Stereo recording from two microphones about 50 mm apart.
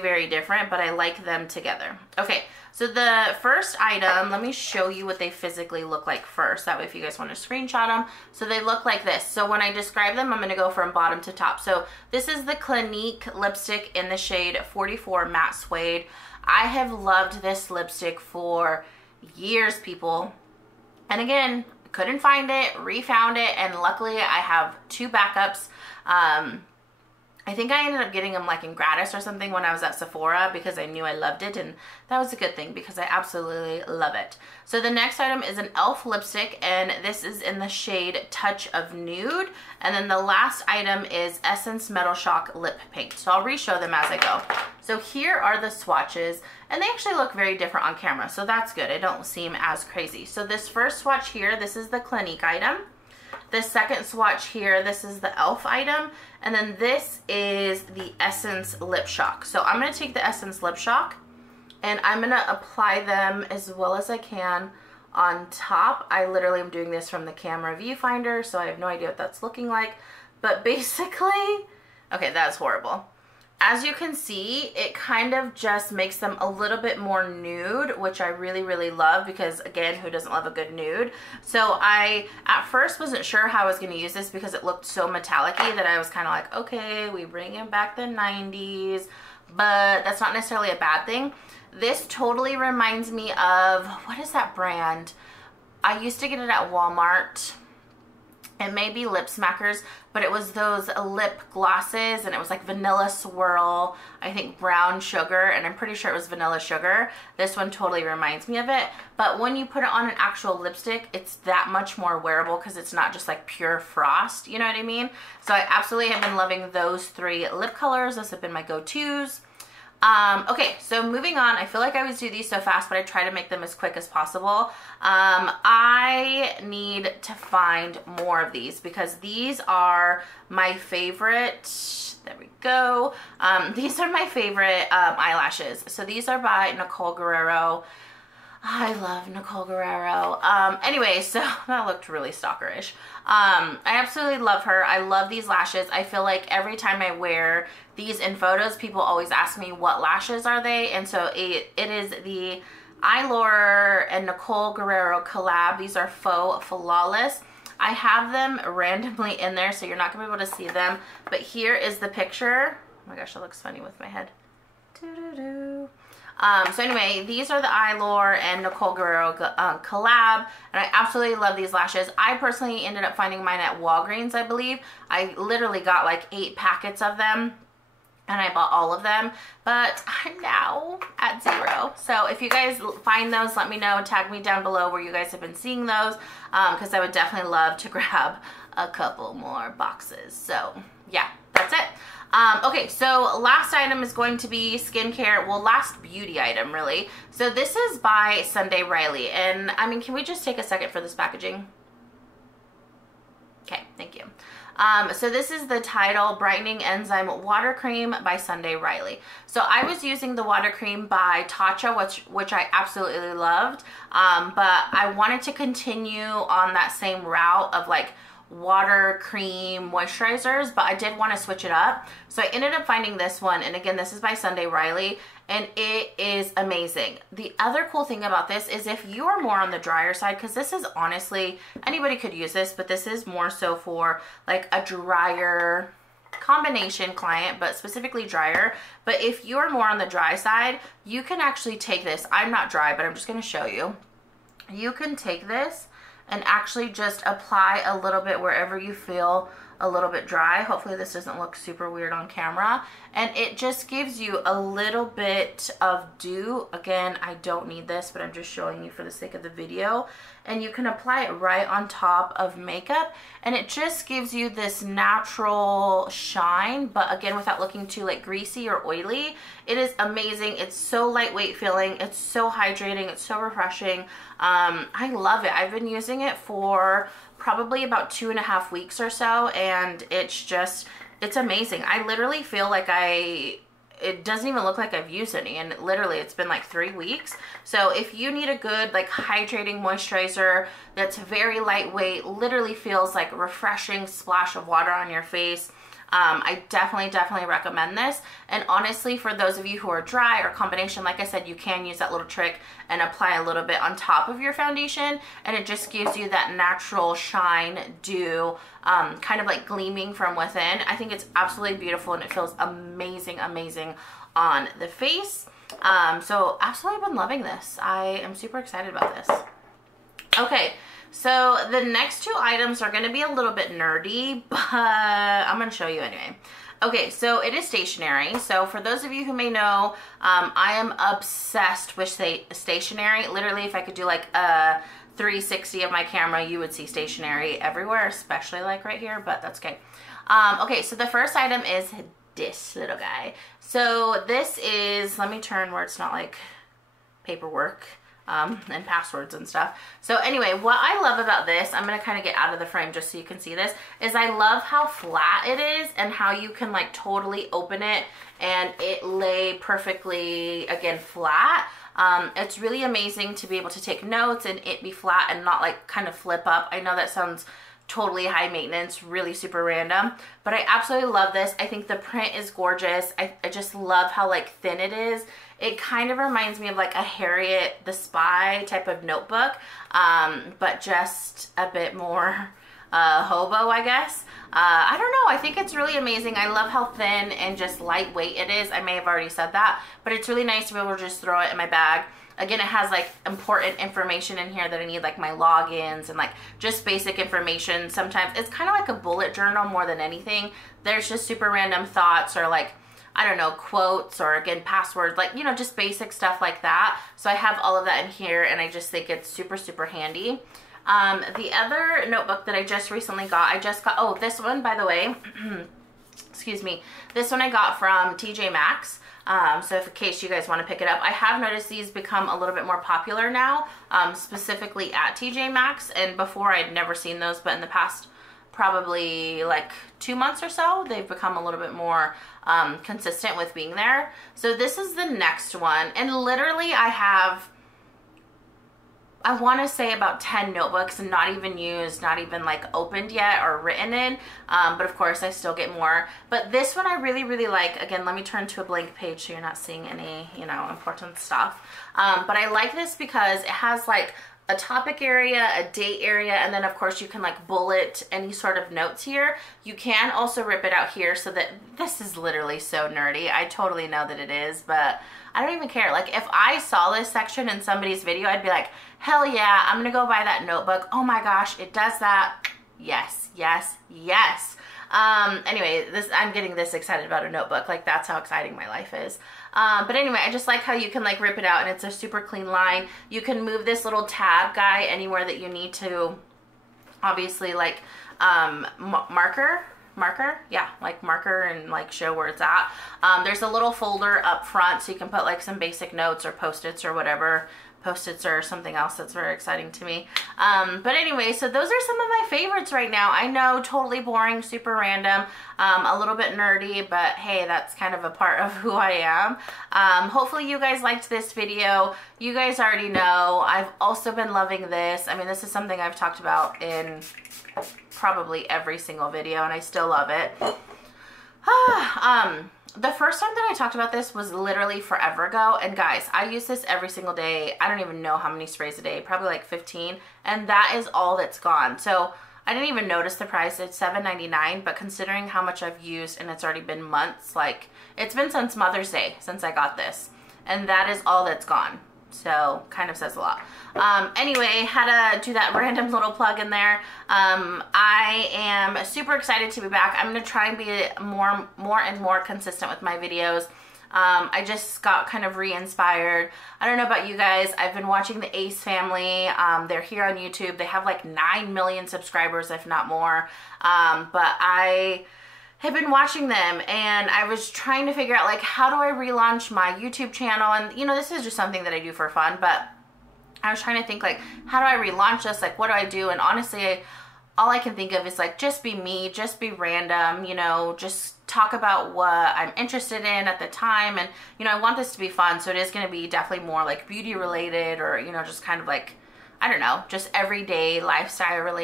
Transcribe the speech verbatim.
very different, but I like them together. Okay, so the first item, let me show you what they physically look like first. That way if you guys want to screenshot them. So they look like this. So when I describe them, I'm going to go from bottom to top. So this is the Clinique lipstick in the shade forty-four Matte Suede. I have loved this lipstick for years, people. And again, couldn't find it, refound it, and luckily I have two backups. Um, I think I ended up getting them like in gratis or something when I was at Sephora because I knew I loved it, and that was a good thing because I absolutely love it. So the next item is an e l f lipstick, and this is in the shade Touch of Nude. And then the last item is Essence Metal Shock Lip Paint. So I'll re-show them as I go. So here are the swatches, and they actually look very different on camera, so that's good. It don't seem as crazy. So this first swatch here, this is the Clinique item. The second swatch here, this is the e l f item. And then this is the Essence Lip Shock. So I'm going to take the Essence Lip Shock and I'm going to apply them as well as I can on top. I literally am doing this from the camera viewfinder, so I have no idea what that's looking like. But basically, okay, that's horrible. As you can see, it kind of just makes them a little bit more nude, which I really, really love because, again, who doesn't love a good nude? So I, at first, wasn't sure how I was going to use this because it looked so metallic-y that I was kind of like, okay, we bring in back the nineties, but that's not necessarily a bad thing. This totally reminds me of, what is that brand? I used to get it at Walmart. It may be Lip Smackers, but it was those lip glosses, and it was like Vanilla Swirl, I think Brown Sugar, and I'm pretty sure it was Vanilla Sugar. This one totally reminds me of it, but when you put it on an actual lipstick, it's that much more wearable because it's not just like pure frost, you know what I mean? So I absolutely have been loving those three lip colors. Those have been my go-tos. Um, okay, so moving on. I feel like I always do these so fast, but I try to make them as quick as possible. Um, I need to find more of these because these are my favorite. There we go. Um, these are my favorite um, eyelashes. So these are by Nicole Guerrero. I love Nicole Guerrero. Um, anyway, so that looked really stalkerish. Um, I absolutely love her. I love these lashes. I feel like every time I wear these in photos, people always ask me what lashes are they, and so it, it is the Eylure and Nicole Guerrero collab. These are Faux Flawless. I have them randomly in there, so you're not gonna be able to see them, but here is the picture. Oh my gosh, that looks funny with my head. Doo-doo-doo. Um, so anyway, these are the Eylure and Nicole Guerrero uh, collab, and I absolutely love these lashes. I personally ended up finding mine at Walgreens, I believe. I literally got like eight packets of them, and I bought all of them, but I'm now at zero. So if you guys find those, let me know. Tag me down below where you guys have been seeing those, um, because I would definitely love to grab a couple more boxes. So yeah, that's it. Um, okay, so last item is going to be skincare, well, last beauty item, really. So this is by Sunday Riley, and I mean, can we just take a second for this packaging? Okay, thank you. Um, so this is the Tidal Brightening Enzyme Water Cream by Sunday Riley. So I was using the water cream by Tatcha, which, which I absolutely loved, um, but I wanted to continue on that same route of like water cream moisturizers, but I did want to switch it up. So I ended up finding this one, and again, this is by Sunday Riley, and it is amazing. The other cool thing about this is if you are more on the drier side, because this is honestly, anybody could use this, but this is more so for like a drier combination client, but specifically drier. But if you're more on the dry side, you can actually take this. I'm not dry, but I'm just going to show you. You can take this and actually just apply a little bit wherever you feel a little bit dry. Hopefully this doesn't look super weird on camera. And it just gives you a little bit of dew. Again, I don't need this, but I'm just showing you for the sake of the video. And you can apply it right on top of makeup, and it just gives you this natural shine, but again, without looking too like greasy or oily. It is amazing. It's so lightweight feeling. It's so hydrating. It's so refreshing. Um, I love it. I've been using it for probably about two and a half weeks or so, and it's just, it's amazing. I literally feel like I, it doesn't even look like I've used any, and literally it's been like three weeks. So if you need a good like hydrating moisturizer that's very lightweight, literally feels like a refreshing splash of water on your face, Um, I definitely, definitely recommend this. And honestly, for those of you who are dry or combination, like I said, you can use that little trick and apply a little bit on top of your foundation, and it just gives you that natural shine, dew, um, kind of like gleaming from within. I think it's absolutely beautiful, and it feels amazing, amazing on the face. Um, so absolutely been loving this. I am super excited about this. Okay, so the next two items are going to be a little bit nerdy, but I'm going to show you anyway. Okay, so it is stationery. So for those of you who may know, um, I am obsessed with sta stationery. Literally, if I could do like a three sixty of my camera, you would see stationery everywhere, especially like right here, but that's okay. Um, okay, so the first item is this little guy. So this is, let me turn where it's not like paperwork um, and passwords and stuff. So anyway, what I love about this, I'm going to kind of get out of the frame just so you can see this, is I love how flat it is and how you can like totally open it and it lay perfectly, again, flat. Um, it's really amazing to be able to take notes and it be flat and not like kind of flip up. I know that sounds totally high maintenance, really super random, but I absolutely love this. I think the print is gorgeous. I, I just love how like thin it is. It kind of reminds me of like a Harriet the Spy type of notebook, um, but just a bit more uh, hobo, I guess. Uh, I don't know. I think it's really amazing. I love how thin and just lightweight it is. I may have already said that, but it's really nice to be able to just throw it in my bag. Again, it has like important information in here that I need, like my logins and like just basic information. Sometimes it's kind of like a bullet journal more than anything. There's just super random thoughts or like, I don't know, quotes or again, passwords, like, you know, just basic stuff like that. So I have all of that in here and I just think it's super, super handy. Um, the other notebook that I just recently got, I just got, oh, this one, by the way, excuse me, this one I got from T J Maxx. Um, so if in case you guys want to pick it up, I have noticed these become a little bit more popular now, um, specifically at T J Maxx. And before I'd never seen those, but in the past probably like two months or so, they've become a little bit more um, consistent with being there. So this is the next one. And literally I have, I want to say about ten notebooks and not even used, not even like opened yet or written in. Um, but of course I still get more. But this one I really, really like. Again, let me turn to a blank page so you're not seeing any, you know, important stuff. Um, but I like this because it has like a topic area, a date area, and then of course you can like bullet any sort of notes here. You can also rip it out here so that this is literally so nerdy. I totally know that it is, but I don't even care. Like if I saw this section in somebody's video, I'd be like, hell yeah, I'm gonna go buy that notebook. Oh my gosh, it does that. Yes, yes, yes. Um, anyway, this, I'm getting this excited about a notebook. Like that's how exciting my life is. Um, but anyway, I just like how you can like rip it out and it's a super clean line. You can move this little tab guy anywhere that you need to, obviously like, um, marker, marker. Yeah. Like marker and like show where it's at. Um, there's a little folder up front so you can put like some basic notes or post-its or whatever. Post-its or something else that's very exciting to me. Um, but anyway, so those are some of my favorites right now. I know, totally boring, super random, um, a little bit nerdy, but hey, that's kind of a part of who I am. Um, hopefully you guys liked this video. You guys already know, I've also been loving this. I mean, this is something I've talked about in probably every single video, and I still love it. um... The first time that I talked about this was literally forever ago, and guys, I use this every single day. I don't even know how many sprays a day, probably like fifteen, and that is all that's gone. So I didn't even notice the price. It's seven ninety-nine, but considering how much I've used and it's already been months, like it's been since Mother's Day since I got this, and that is all that's gone. So kind of says a lot. Um, anyway, had to do that random little plug in there. Um, I am super excited to be back. I'm going to try and be more, more and more consistent with my videos. Um, I just got kind of re-inspired. I don't know about you guys. I've been watching the Ace Family. Um, they're here on YouTube. They have like nine million subscribers, if not more. Um, but I have been watching them and I was trying to figure out like, how do I relaunch my YouTube channel? And you know, this is just something that I do for fun, but I was trying to think like, how do I relaunch this? Like, what do I do? And honestly, I, all I can think of is like, just be me, just be random, you know, just talk about what I'm interested in at the time. And, you know, I want this to be fun. So it is going to be definitely more like beauty related or, you know, just kind of like, I don't know, just everyday lifestyle related.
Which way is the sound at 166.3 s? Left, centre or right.
Centre.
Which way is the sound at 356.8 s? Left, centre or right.
Centre.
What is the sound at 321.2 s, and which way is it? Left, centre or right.
A woman's voice, centre.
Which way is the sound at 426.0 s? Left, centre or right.
Centre.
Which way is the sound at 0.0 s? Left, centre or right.
Centre.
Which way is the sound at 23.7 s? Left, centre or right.
Centre.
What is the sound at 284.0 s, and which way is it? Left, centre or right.
A woman's voice, centre.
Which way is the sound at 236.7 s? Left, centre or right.
Centre.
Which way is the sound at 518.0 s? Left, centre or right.
Centre.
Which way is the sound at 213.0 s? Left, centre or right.
Centre.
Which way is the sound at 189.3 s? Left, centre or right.
Centre.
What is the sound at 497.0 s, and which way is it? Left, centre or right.
A woman's voice, centre.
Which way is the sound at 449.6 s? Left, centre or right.
Centre.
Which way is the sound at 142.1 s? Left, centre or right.
Centre.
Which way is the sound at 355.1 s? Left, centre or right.
Right.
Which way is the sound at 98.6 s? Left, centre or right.
Centre.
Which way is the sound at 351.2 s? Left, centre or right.
Centre.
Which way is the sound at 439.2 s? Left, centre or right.
Centre.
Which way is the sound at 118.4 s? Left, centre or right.
Centre.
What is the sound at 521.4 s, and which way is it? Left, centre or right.
A woman's voice, centre.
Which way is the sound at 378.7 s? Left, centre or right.
Centre.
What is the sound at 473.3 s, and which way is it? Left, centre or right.
A woman's voice, centre.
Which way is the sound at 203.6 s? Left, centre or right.
Centre.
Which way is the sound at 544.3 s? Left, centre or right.
Centre.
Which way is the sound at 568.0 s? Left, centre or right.
Centre.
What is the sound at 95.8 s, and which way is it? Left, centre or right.
Speech, centre.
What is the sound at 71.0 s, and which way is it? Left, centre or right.
A woman's voice, centre.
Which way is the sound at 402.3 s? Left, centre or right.
Centre.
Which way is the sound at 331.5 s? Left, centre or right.
Centre.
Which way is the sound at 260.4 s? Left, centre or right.
Centre.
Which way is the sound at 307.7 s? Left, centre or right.
Centre.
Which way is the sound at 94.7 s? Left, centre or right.
Centre.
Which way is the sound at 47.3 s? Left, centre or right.
Centre.